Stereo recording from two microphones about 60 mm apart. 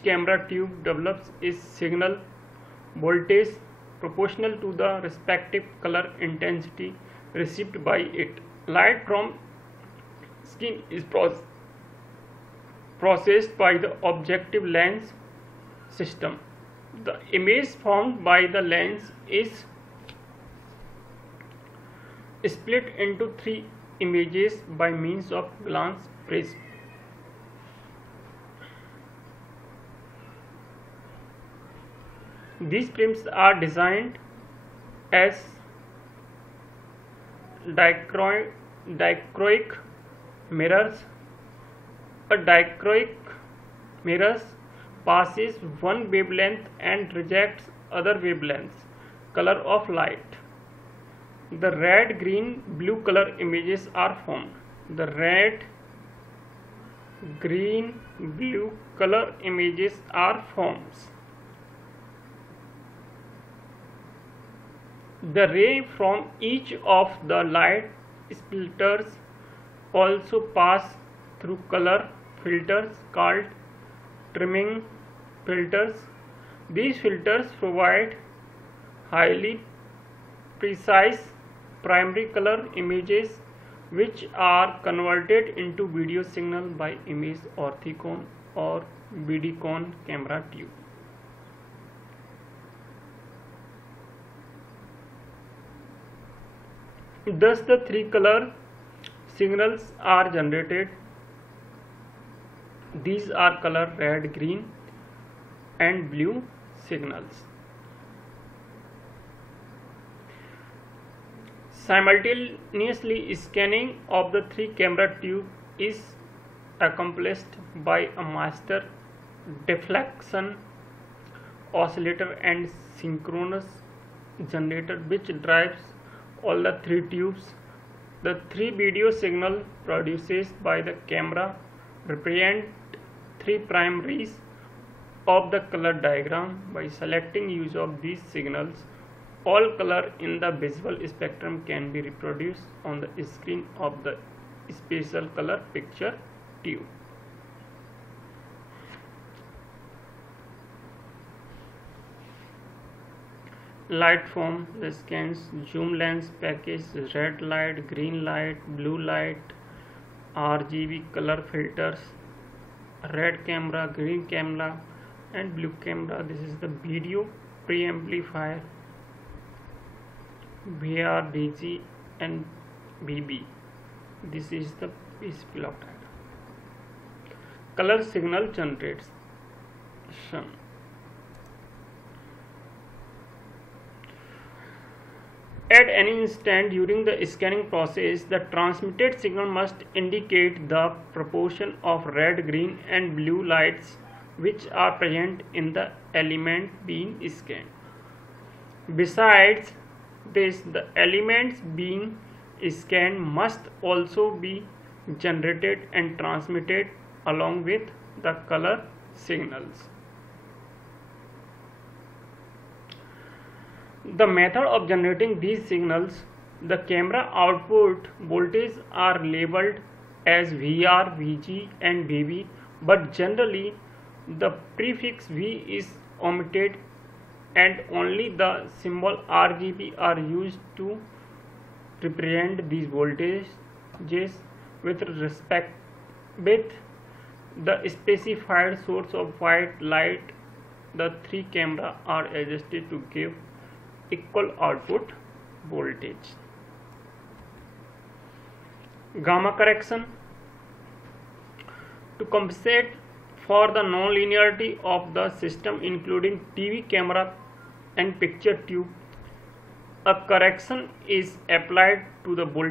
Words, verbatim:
camera tube develops is signal voltage proportional to the respective color intensity received by it. Light from skin is processed processed by the objective lens system. The image formed by the lens is split into three images by means of glance prism. These prisms are designed as dichroic, dichroic mirrors. A dichroic mirror passes one wavelength and rejects other wavelengths color of light. The red, green, blue color images are formed. The red, green, blue color images are formed. The ray from each of the light splitters also pass through color filters called trimming filters. These filters provide highly precise primary color images which are converted into video signal by image orthicon or Vidicon camera tube. Thus the three color signals are generated. These are color red, green and blue signals. Simultaneously scanning of the three camera tube is accomplished by a master deflection oscillator and synchronous generator which drives all the three tubes. The three video signal produced by the camera represent three primaries of the color diagram. By selecting use of these signals, all color in the visual spectrum can be reproduced on the screen of the spatial color picture tube. Light from the scans zoom lens package red light, green light, blue light, R G B color filters, red camera, green camera and blue camera. This is the video preamplifier, V R, D G and B B. This is the P C B block diagram. Color signal generates. At any instant during the scanning process, the transmitted signal must indicate the proportion of red, green and blue lights which are present in the element being scanned. Besides this, the elements being scanned must also be generated and transmitted along with the color signals. The method of generating these signals, the camera output voltage are labeled as V R, V G and V B, but generally the prefix V is omitted and only the symbol R G B are used to represent these voltages with respect with the specified source of white light. The three cameras are adjusted to give equal output voltage. Gamma correction. To compensate for the non-linearity of the system including T V camera and picture tube, a correction is applied to the voltage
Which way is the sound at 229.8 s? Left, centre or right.
Centre.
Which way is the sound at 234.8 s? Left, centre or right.
Centre.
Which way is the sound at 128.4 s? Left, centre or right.
Centre.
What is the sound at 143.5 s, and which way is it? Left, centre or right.
Speech, centre.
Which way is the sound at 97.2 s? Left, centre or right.
Centre.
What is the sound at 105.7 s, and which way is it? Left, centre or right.
A woman's voice, centre.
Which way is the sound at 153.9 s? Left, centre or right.
Centre.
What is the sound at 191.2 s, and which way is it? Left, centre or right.
Speech, centre.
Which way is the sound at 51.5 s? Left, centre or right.
Centre.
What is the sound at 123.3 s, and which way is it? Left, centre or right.
A man's voice, centre.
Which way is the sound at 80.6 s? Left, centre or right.
Centre.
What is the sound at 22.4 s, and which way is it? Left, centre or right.
Speech, centre.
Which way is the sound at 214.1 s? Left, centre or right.
Centre.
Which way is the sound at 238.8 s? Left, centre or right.
Centre.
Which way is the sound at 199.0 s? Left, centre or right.
Centre.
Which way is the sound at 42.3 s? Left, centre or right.
Centre.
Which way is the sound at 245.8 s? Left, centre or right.
Centre.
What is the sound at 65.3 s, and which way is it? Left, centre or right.
A woman's voice, centre.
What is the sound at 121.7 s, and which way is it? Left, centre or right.
Speech, centre.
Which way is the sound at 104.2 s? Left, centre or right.
Centre.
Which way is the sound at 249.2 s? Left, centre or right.
Centre.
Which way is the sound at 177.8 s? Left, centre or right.
Centre.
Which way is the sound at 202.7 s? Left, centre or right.
Centre.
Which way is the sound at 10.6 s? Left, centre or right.
Centre.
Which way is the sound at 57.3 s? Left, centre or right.
Centre.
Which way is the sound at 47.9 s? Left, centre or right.
Centre.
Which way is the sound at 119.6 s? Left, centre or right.
Centre.